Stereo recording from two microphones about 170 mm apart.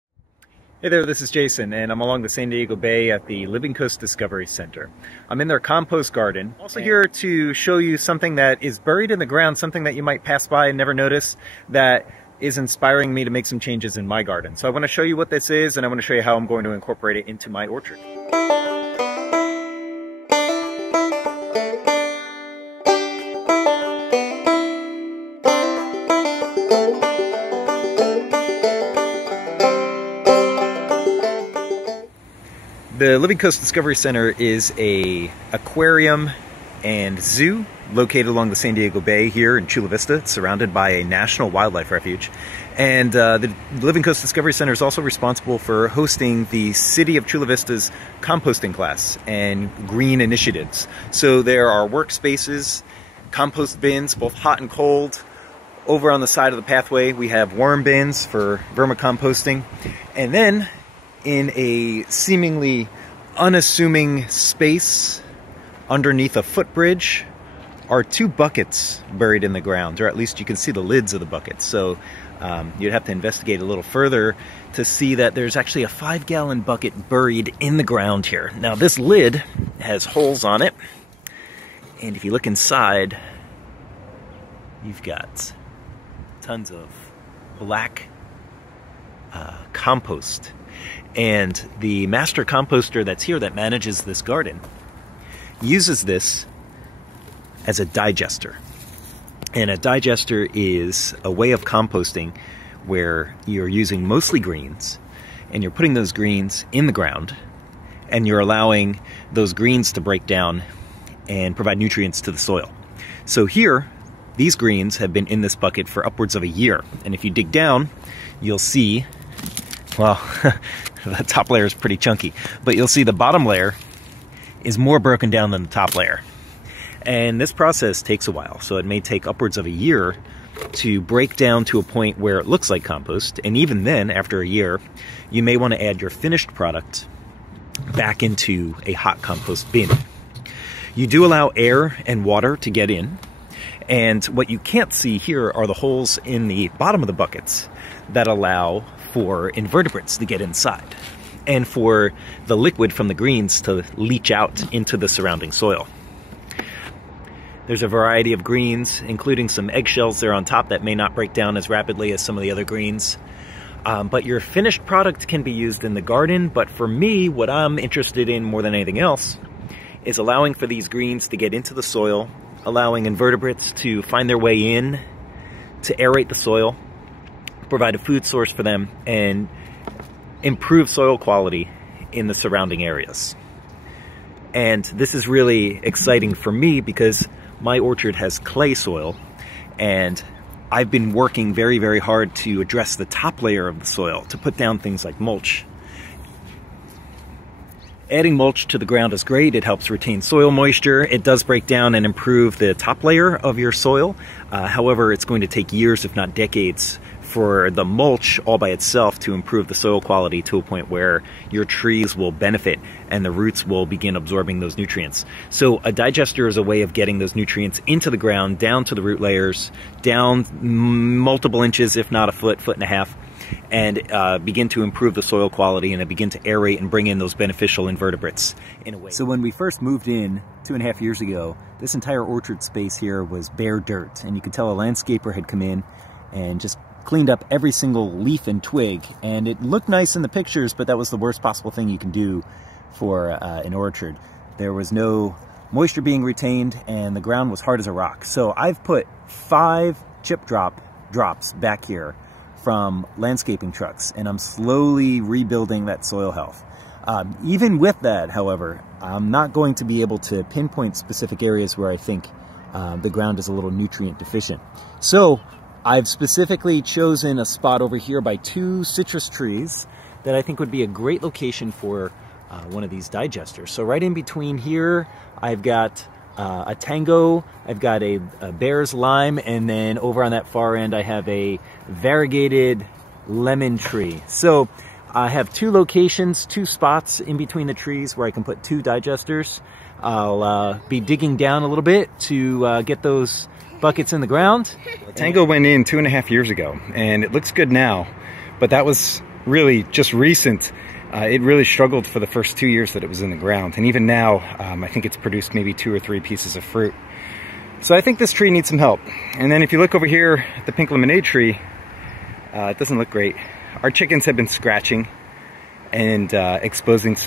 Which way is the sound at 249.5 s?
15° right (ahead or behind).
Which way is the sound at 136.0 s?
20° right (ahead or behind).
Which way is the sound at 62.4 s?
30° right (ahead or behind).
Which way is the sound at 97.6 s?
20° right (ahead or behind).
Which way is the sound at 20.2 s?
Centre (ahead or behind).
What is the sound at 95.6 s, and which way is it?
Speech, 20° right (ahead or behind).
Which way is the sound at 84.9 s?
Centre (ahead or behind).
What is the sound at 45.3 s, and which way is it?
Speech, 15° right (ahead or behind).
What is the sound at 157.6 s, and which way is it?
Speech, 10° right (ahead or behind).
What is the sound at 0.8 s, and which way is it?
Speech, 10° left (ahead or behind).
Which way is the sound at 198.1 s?
10° right (ahead or behind).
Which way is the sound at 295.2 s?
5° right (ahead or behind).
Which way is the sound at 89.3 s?
5° right (ahead or behind).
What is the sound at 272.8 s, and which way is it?
Speech, centre (ahead or behind).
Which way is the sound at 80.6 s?
10° right (ahead or behind).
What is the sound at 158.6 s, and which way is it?
Speech, 10° right (ahead or behind).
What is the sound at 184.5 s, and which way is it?
Speech, 15° right (ahead or behind).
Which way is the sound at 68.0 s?
10° right (ahead or behind).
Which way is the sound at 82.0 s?
15° right (ahead or behind).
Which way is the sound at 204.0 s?
15° right (ahead or behind).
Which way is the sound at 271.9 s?
10° left (ahead or behind).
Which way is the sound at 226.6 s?
15° right (ahead or behind).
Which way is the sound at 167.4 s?
Centre (ahead or behind).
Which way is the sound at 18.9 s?
Centre (ahead or behind).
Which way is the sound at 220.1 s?
15° right (ahead or behind).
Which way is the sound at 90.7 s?
10° right (ahead or behind).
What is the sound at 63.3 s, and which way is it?
Speech, 10° right (ahead or behind).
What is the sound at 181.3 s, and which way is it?
Speech, 10° right (ahead or behind).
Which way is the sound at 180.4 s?
10° right (ahead or behind).